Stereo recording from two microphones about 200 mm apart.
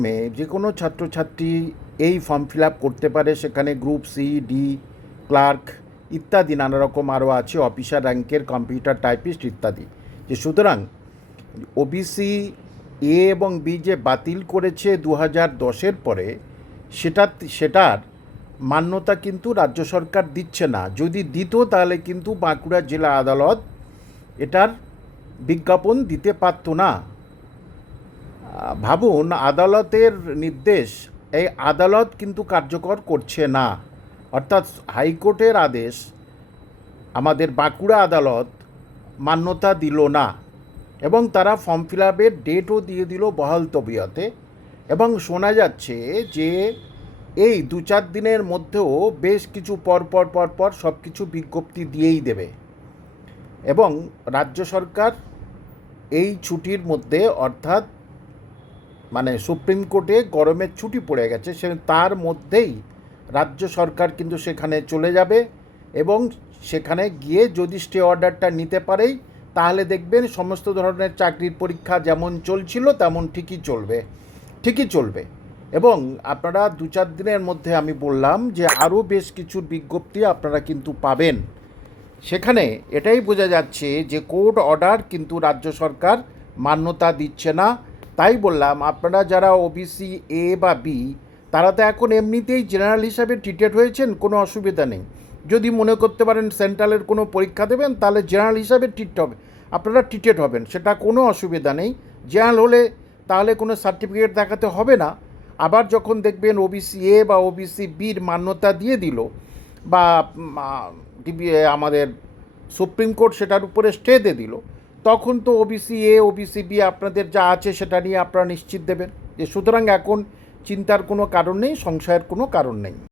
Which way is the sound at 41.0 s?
15° left (ahead or behind).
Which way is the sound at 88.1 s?
15° left (ahead or behind).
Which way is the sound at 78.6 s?
10° right (ahead or behind).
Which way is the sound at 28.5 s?
15° left (ahead or behind).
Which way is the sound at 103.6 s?
15° left (ahead or behind).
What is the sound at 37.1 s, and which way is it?
Speech, 15° left (ahead or behind).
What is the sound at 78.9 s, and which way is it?
Speech, 15° left (ahead or behind).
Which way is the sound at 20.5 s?
10° left (ahead or behind).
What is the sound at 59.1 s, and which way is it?
Speech, 15° left (ahead or behind).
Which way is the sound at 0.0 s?
15° left (ahead or behind).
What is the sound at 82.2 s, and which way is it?
Speech, 5° left (ahead or behind).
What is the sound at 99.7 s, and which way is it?
Speech, 15° left (ahead or behind).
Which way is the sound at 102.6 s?
15° left (ahead or behind).